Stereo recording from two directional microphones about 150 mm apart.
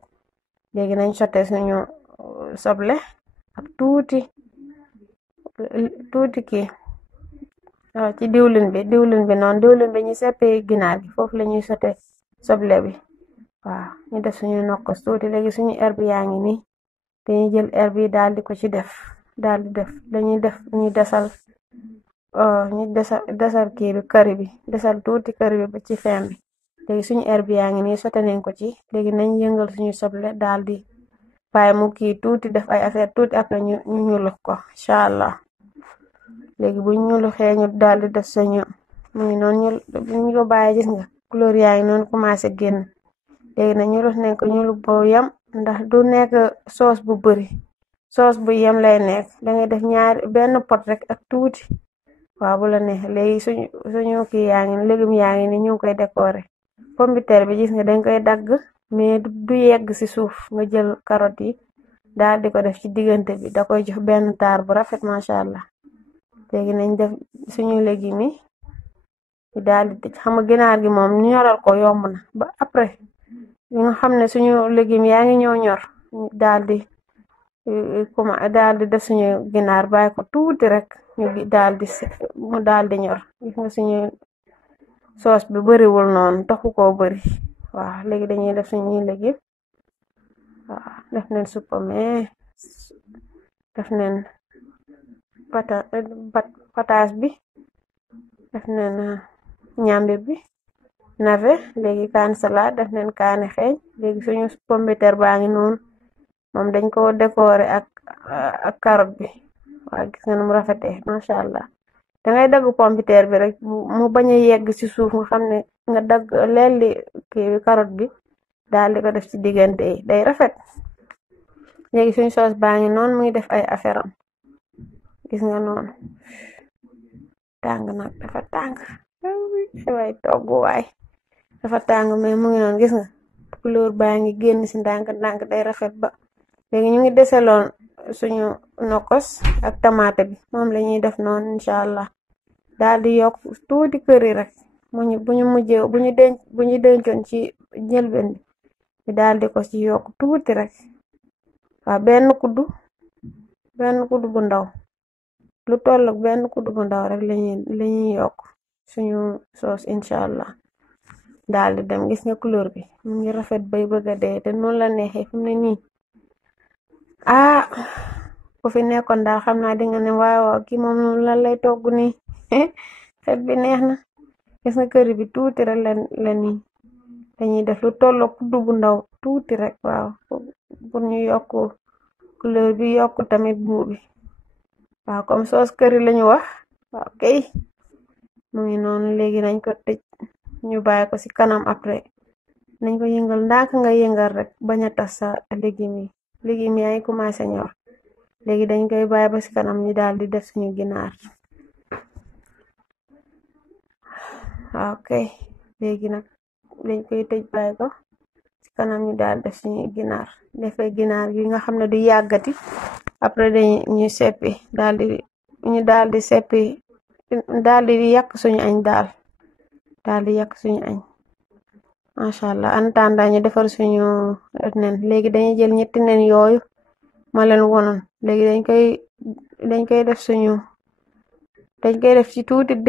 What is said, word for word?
léegi nañ soté suñu soble ak tuuti tuuti kii waaw ci diwlin bi diwlin bi noonu diwlin bi ñu seppee ginaar gi foofu la ñuy soté soble bi waaw ñu def suñu nokkos tuuti léegi suñu herbe yaa ngi nii dañuy jël herbe yi daal di ko ci def daal di def dañuy def ñu desal ñu desal desal kii bi kari bi desal tuuti kari bi ba ci fin bi léegi suñu herbe yaa ngi nii soté nañ ko ci léegi nañ yëngal suñu soble daal di bàyyi mu kii tuuti def ay affaire tuuti après ñu ñu ñulux ko incha allah léegi bu ñu ñuluxee ñu daal di def suñu mu ngi noonu ñu ñu ko bàyyi gis nga couleur yaa ngi noonu commencé génn léegi nag ñulux nañ ko ñulu bo yam ndax du nekk sauce bu bëri sauce bu yem lay nekk dangay def ñaari benn pot rek ak tuuti waaw bu la neex léegi suñu suñu kii yaa ngi légumes yaa ngi ni ñu ngi koy décorer pomme de terre bi gis nga dañ koy dagg mais du yegg ci suuf nga jël carotte yi daal di ko def ci diggante bi da koy jox benn taar bu rafet macha allah léegi nañ def suñu légumes yi daal di tëj xam nga ginaar gi moom ñu ñoral ko yomb na ba après nga xam ne suñu légumes yaa ngi ñëw ñor daal di comme daal di def suñu ginaar bàyyi ko tuuti rek ñu daal di mu daal di ñor gis nga suñu sauce bi bëriwul noonu taxu koo bëri waaw léegi dañuy def suñu légumes waaw def nañ supame def nañ pata pataas bi def nañ ñambi bi navet léegi kaani salade def nañ kaani xeeñ léegi suñu pomme de terre baa ngi noonu moom dañ ko décorer ak ak carotte bi waaw gis nga nu mu rafetee macha allah dangay dagg pomme de terre bi rek mu bañ a yegg ci suuf nga xam ne nga dagg leelli kii bi carotte bi daal di ko def ci diggante yi day rafet léegi suñu sauce baa ngi noonu muy def ay affaire am gis nga noonu tàng nag dafa tàng waay togg waay dafa tàng mais mu ngi noonu gis nga couleur baa ngi génn ci ndànk ndànk day rafet ba léegi ñu ngi deseloon suñu nokkos ak tamaate bi moom la ñuy def noonu incha allah daal di yokk tuuti këri rek muñu bu ñu mujjee bu ñu denc bu ñu dencoon ci njëlbeen bi daal di ko ci yokk tuuti rek waaw benn kuddu benn kuddu bu ndaw lu toll ak benn kuddu bu ndaw rek lañuy lañuy yokk suñu sauce incha allah daal di dem gis nga couleur bi mu ngi rafet bay bëgg a dee te noonu la neexee fi mu ne nii ah ku fi nekkoon daal xam naa di nga ne waaw waaw kii moom lan lay togg nii xet bi neex na gis nga kër bi tuuti rek la la nii dañuy def lu toll kuddu bu ndaw tuuti rek waaw pour ñu yokk couleur bi yokk tamit goût bi waaw comme sauce curry lañu wax waaw kay mu ngi noonu léegi nañ ko tëj ñu bàyyi ko ci kanam après nañ ko yëngal ndànk nga yëngal rek bañ a tas sa légumes yi légumes yaa ngi commencé ñor léegi dañ koy bàyyi ba ci kanam ñu daal di def suñu ginaar waaw kay léegi nag dañ koy tëj bàyyi ko ci kanam ñu daal def suñu ginaar defee ginaar yi nga xam ne du yàggati après dañ ñu seppi daal di ñu daal di seppi daal di yàq suñu añ daal daal di yàq suñu añ macha allah en attendant ñu defar suñu nen léegi dañuy jël ñetti nen yooyu ma leen wonoon léegi dañ koy dañ koy def suñu dañ koy def ci tuuti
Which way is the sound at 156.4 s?
Centre (ahead or behind).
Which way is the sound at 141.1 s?
Centre (ahead or behind).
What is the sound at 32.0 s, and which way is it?
Speech, 10° left (ahead or behind).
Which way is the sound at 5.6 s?
5° left (ahead or behind).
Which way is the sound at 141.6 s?
15° left (ahead or behind).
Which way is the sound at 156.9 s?
10° left (ahead or behind).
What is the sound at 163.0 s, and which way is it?
Speech, 10° left (ahead or behind).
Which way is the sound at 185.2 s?
5° left (ahead or behind).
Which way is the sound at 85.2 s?
10° left (ahead or behind).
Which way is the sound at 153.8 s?
5° left (ahead or behind).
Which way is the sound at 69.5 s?
10° left (ahead or behind).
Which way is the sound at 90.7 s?
20° left (ahead or behind).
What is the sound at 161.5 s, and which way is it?
Speech, 15° left (ahead or behind).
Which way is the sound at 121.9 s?
Centre (ahead or behind).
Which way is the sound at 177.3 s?
10° left (ahead or behind).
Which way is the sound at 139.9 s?
10° left (ahead or behind).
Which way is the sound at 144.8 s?
5° left (ahead or behind).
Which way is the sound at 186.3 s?
15° left (ahead or behind).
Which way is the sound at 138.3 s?
Centre (ahead or behind).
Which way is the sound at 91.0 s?
5° left (ahead or behind).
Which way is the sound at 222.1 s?
10° left (ahead or behind).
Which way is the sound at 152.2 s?
Centre (ahead or behind).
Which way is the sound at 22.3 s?
5° left (ahead or behind).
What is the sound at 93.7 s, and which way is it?
A woman's voice, 5° left (ahead or behind).